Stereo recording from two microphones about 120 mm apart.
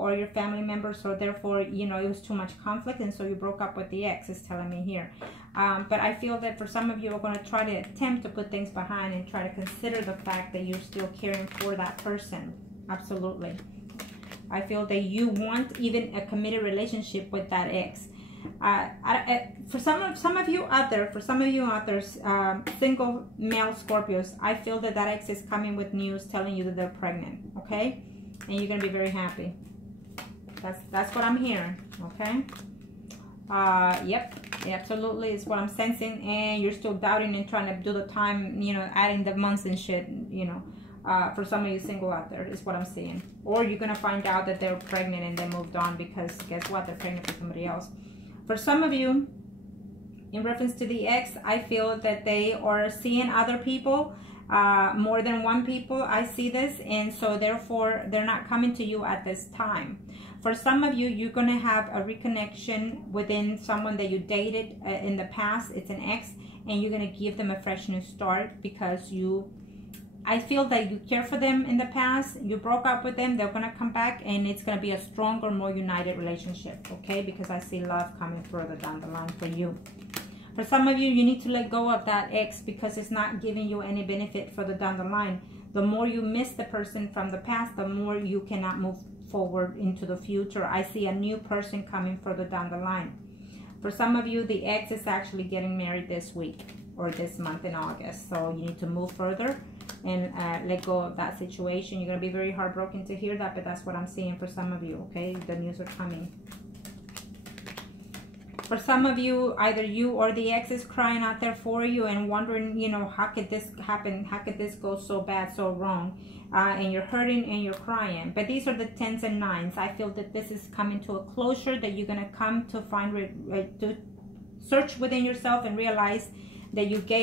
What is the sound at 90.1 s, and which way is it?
A woman's voice, 50° left (ahead or behind).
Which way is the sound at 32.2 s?
45° left (ahead or behind).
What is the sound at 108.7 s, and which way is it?
Speech, 50° left (ahead or behind).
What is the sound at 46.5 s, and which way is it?
Speech, 50° left (ahead or behind).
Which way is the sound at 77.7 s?
55° left (ahead or behind).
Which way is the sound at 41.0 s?
45° left (ahead or behind).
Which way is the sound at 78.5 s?
35° left (ahead or behind).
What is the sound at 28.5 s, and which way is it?
Speech, 50° left (ahead or behind).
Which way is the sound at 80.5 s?
45° left (ahead or behind).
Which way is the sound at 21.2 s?
40° left (ahead or behind).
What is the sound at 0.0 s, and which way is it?
Speech, 50° left (ahead or behind).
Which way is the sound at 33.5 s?
45° left (ahead or behind).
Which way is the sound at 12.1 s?
45° left (ahead or behind).